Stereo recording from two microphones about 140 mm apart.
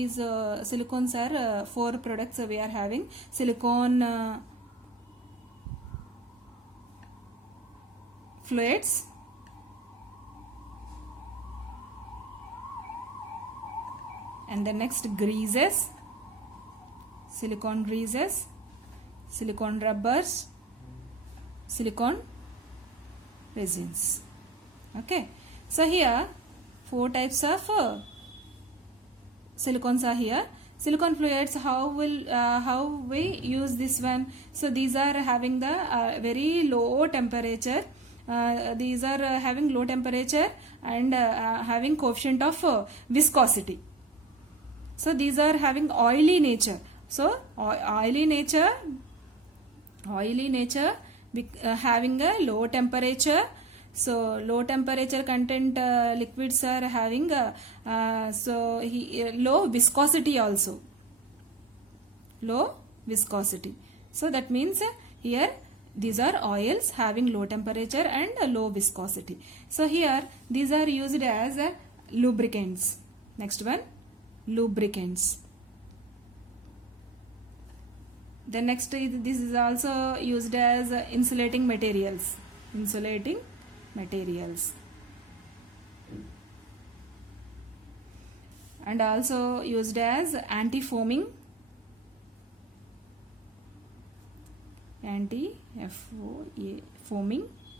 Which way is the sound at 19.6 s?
50° right (ahead or behind).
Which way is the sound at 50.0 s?
55° right (ahead or behind).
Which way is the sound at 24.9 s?
50° right (ahead or behind).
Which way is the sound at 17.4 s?
50° right (ahead or behind).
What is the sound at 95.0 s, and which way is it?
A woman's voice, 55° right (ahead or behind).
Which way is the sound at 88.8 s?
55° right (ahead or behind).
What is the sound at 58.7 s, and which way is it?
A woman's voice, 50° right (ahead or behind).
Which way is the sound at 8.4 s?
60° right (ahead or behind).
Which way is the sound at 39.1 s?
50° right (ahead or behind).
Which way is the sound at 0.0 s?
40° right (ahead or behind).